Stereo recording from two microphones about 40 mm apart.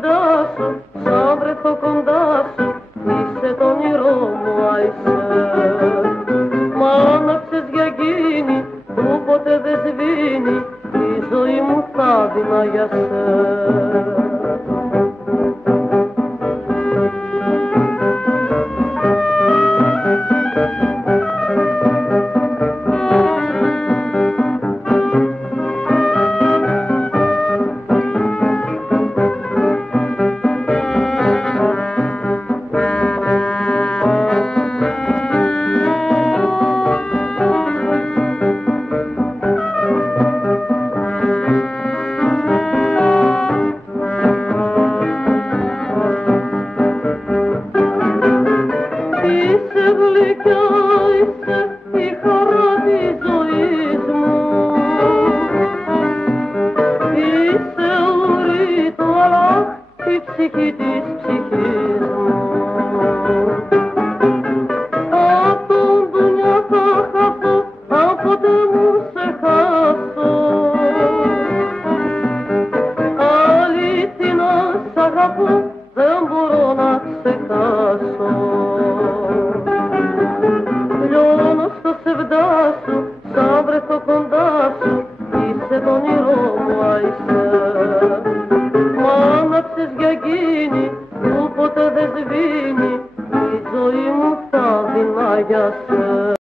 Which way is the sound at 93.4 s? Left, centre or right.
Centre.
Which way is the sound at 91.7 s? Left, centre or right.
Centre.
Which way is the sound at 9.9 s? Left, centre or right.
Left.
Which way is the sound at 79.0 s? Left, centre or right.
Centre.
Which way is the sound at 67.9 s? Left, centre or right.
Centre.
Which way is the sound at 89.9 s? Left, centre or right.
Centre.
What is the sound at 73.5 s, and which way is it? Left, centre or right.
Music, centre.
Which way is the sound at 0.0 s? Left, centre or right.
Centre.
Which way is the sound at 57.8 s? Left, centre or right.
Centre.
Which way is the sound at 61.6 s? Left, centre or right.
Centre.